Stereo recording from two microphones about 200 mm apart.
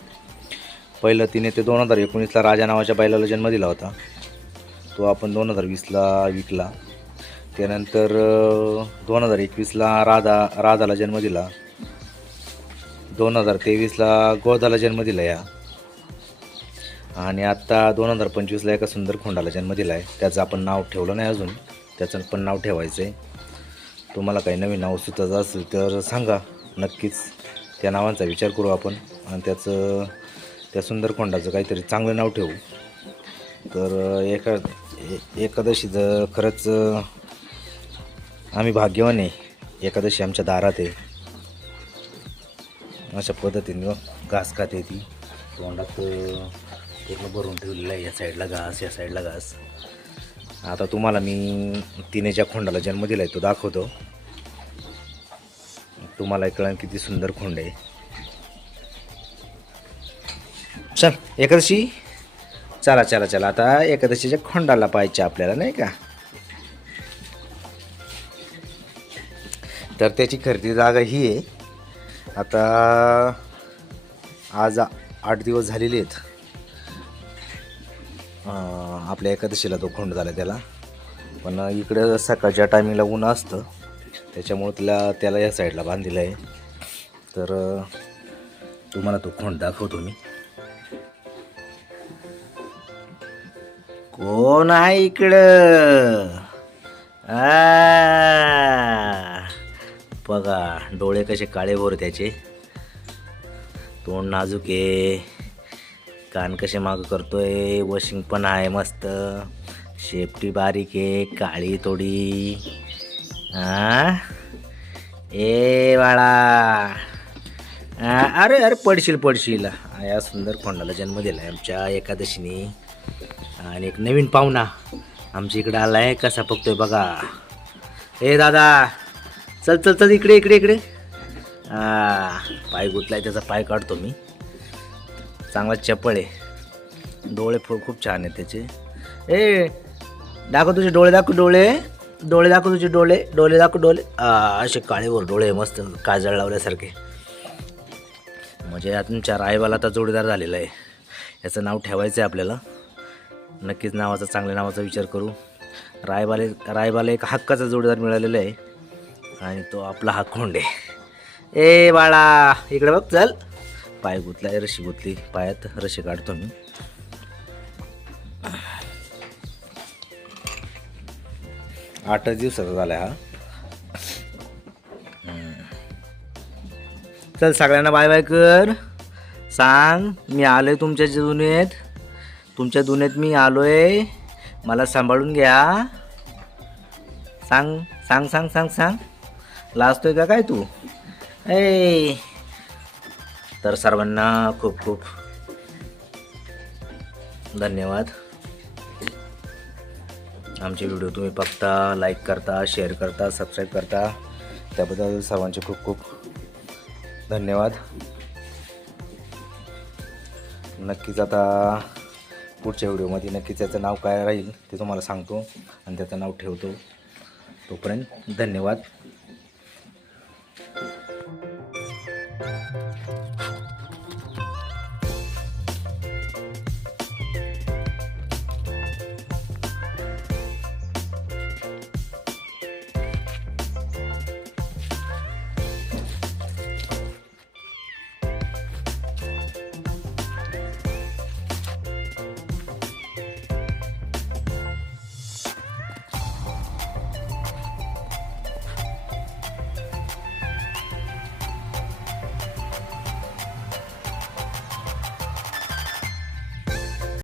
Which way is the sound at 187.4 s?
Centre (ahead or behind).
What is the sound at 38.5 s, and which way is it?
Speech, 5° right (ahead or behind).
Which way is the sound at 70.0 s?
5° right (ahead or behind).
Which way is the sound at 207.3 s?
5° right (ahead or behind).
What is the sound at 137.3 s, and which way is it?
Speech, centre (ahead or behind).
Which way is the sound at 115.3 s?
5° right (ahead or behind).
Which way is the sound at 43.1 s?
Centre (ahead or behind).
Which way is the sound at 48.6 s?
5° left (ahead or behind).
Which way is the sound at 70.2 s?
Centre (ahead or behind).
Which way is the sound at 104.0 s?
Centre (ahead or behind).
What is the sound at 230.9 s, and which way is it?
Music, centre (ahead or behind).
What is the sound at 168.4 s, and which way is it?
Music, centre (ahead or behind).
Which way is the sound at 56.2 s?
5° right (ahead or behind).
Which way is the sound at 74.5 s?
Centre (ahead or behind).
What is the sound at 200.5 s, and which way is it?
Speech, 5° right (ahead or behind).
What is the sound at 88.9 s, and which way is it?
Speech, centre (ahead or behind).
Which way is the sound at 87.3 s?
10° right (ahead or behind).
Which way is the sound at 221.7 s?
Centre (ahead or behind).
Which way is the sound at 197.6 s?
Centre (ahead or behind).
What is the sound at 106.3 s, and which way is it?
Speech, centre (ahead or behind).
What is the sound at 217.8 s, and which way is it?
Speech, 5° right (ahead or behind).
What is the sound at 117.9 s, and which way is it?
Speech, 5° right (ahead or behind).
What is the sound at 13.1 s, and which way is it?
Speech, centre (ahead or behind).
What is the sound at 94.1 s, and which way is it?
Speech, 5° right (ahead or behind).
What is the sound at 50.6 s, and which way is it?
Speech, centre (ahead or behind).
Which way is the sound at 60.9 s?
Centre (ahead or behind).